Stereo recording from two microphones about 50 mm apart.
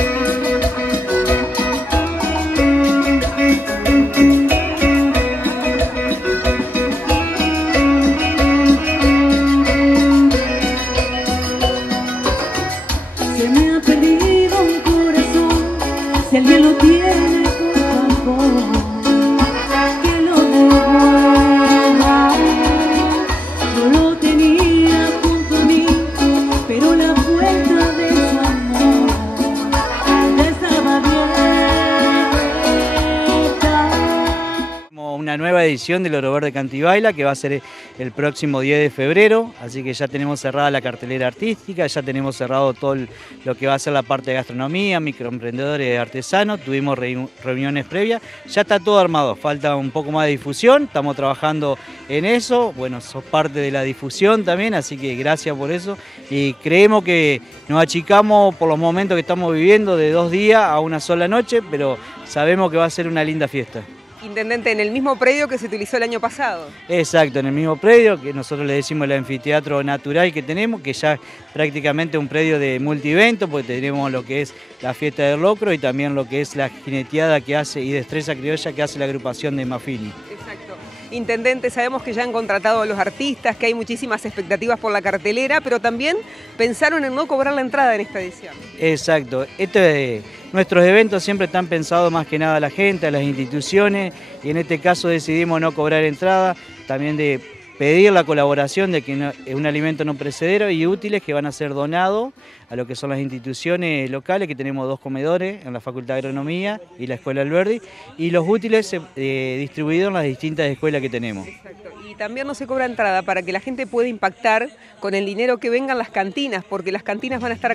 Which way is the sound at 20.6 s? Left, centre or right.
Right.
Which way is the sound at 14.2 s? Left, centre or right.
Right.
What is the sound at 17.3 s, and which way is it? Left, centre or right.
Music, left.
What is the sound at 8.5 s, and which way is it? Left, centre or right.
Music, left.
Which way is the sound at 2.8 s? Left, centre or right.
Right.